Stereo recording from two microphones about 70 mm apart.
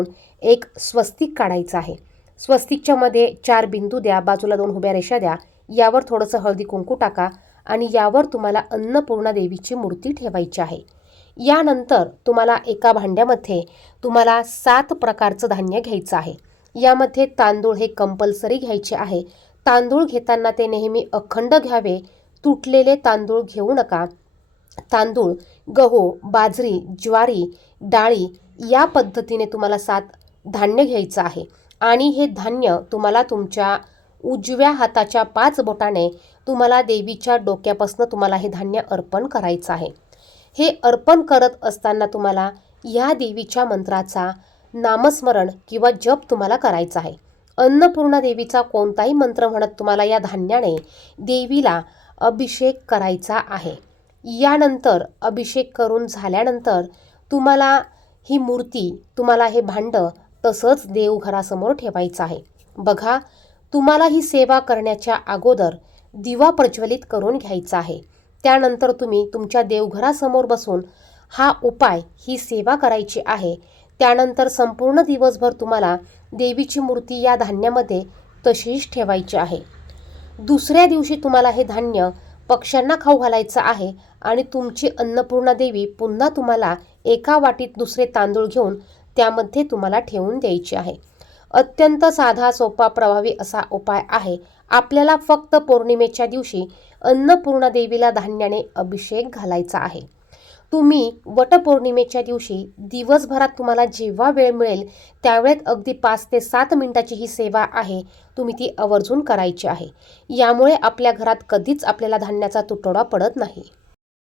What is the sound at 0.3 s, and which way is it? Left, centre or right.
A woman's voice, left.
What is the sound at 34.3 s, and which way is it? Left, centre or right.
A woman's voice, left.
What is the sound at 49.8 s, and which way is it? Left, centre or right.
A woman's voice, left.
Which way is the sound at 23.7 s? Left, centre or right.
Left.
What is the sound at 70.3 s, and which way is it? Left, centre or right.
A woman's voice, left.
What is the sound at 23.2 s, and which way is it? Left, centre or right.
A woman's voice, left.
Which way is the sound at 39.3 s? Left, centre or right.
Left.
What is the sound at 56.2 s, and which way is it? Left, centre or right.
A woman's voice, left.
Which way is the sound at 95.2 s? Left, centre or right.
Left.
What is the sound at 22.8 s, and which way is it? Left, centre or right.
A woman's voice, left.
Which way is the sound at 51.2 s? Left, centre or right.
Left.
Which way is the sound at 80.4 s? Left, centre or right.
Left.